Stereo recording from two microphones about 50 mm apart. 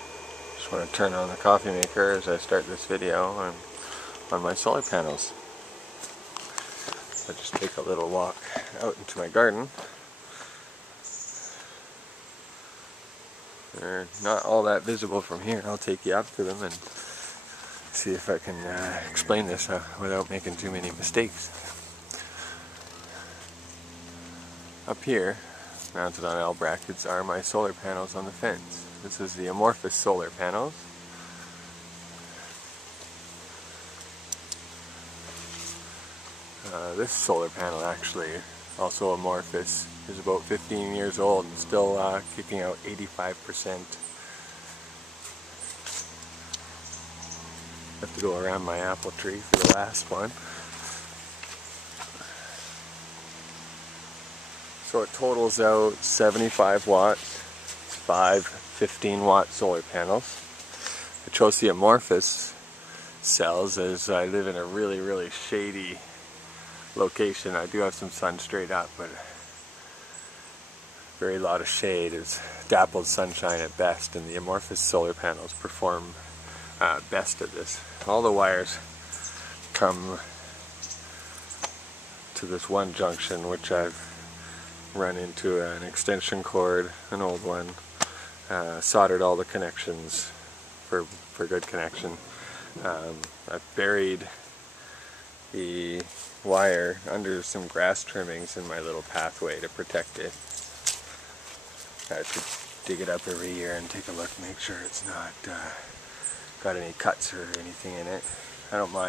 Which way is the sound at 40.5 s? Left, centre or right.
Right.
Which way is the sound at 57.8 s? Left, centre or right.
Centre.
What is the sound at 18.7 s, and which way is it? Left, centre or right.
Speech, right.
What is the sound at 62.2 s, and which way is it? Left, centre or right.
Speech, right.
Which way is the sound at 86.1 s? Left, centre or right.
Centre.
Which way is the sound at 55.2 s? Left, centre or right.
Right.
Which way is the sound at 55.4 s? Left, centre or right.
Right.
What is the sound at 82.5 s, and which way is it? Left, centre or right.
Speech, centre.